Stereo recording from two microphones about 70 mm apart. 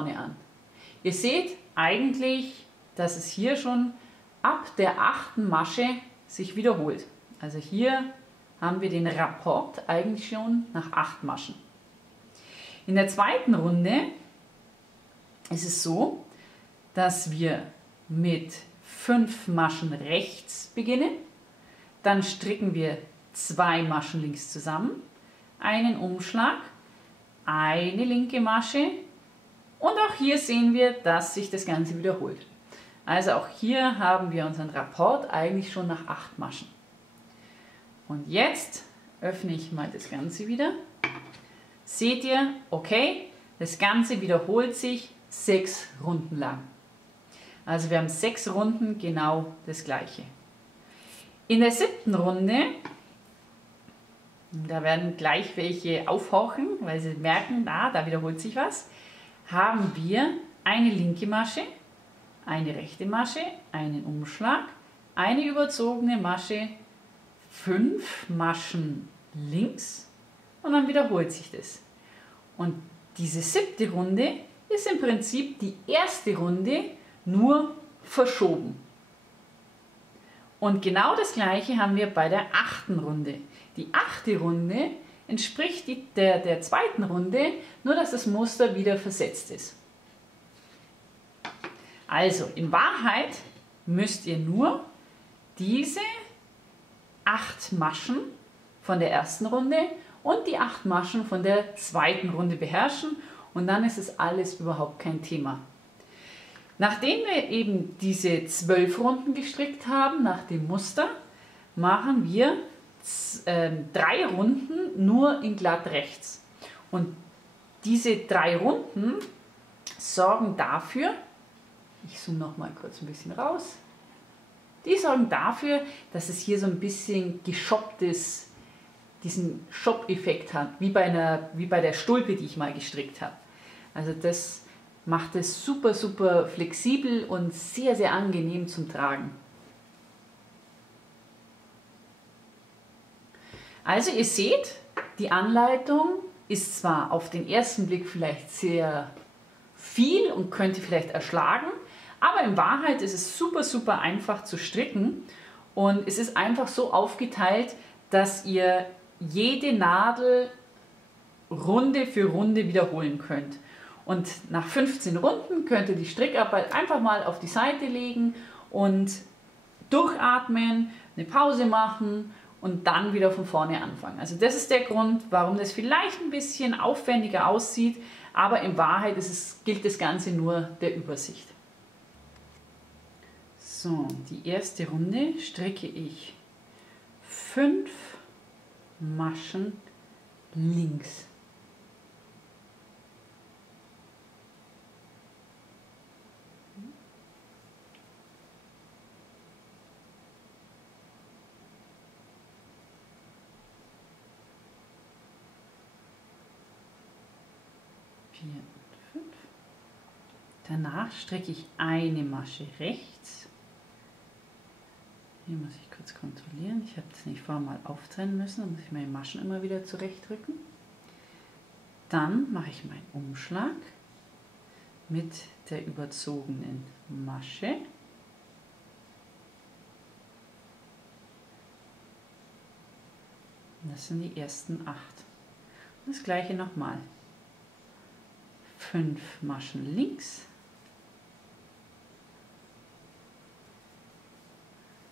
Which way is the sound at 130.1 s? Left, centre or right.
Centre.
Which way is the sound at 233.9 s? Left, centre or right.
Centre.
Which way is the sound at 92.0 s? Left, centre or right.
Centre.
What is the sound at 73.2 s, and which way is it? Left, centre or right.
A woman's voice, centre.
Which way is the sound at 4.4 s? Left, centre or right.
Centre.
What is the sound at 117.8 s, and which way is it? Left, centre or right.
A woman's voice, centre.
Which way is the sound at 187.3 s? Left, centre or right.
Centre.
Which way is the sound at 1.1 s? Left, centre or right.
Centre.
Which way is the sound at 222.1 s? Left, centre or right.
Centre.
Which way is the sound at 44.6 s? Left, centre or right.
Centre.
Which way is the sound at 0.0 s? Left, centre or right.
Centre.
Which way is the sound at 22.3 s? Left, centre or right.
Centre.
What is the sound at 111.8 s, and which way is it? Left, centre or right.
A woman's voice, centre.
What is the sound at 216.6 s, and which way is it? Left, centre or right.
Speech, centre.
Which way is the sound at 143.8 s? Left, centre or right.
Centre.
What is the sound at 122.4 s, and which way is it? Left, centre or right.
A woman's voice, centre.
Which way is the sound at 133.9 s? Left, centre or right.
Centre.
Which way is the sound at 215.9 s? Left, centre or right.
Centre.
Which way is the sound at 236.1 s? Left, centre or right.
Centre.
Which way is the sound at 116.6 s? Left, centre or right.
Centre.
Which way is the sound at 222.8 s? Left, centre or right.
Centre.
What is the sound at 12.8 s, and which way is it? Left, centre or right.
Speech, centre.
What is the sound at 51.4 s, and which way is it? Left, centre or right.
Speech, centre.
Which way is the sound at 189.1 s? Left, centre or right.
Centre.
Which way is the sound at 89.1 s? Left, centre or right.
Centre.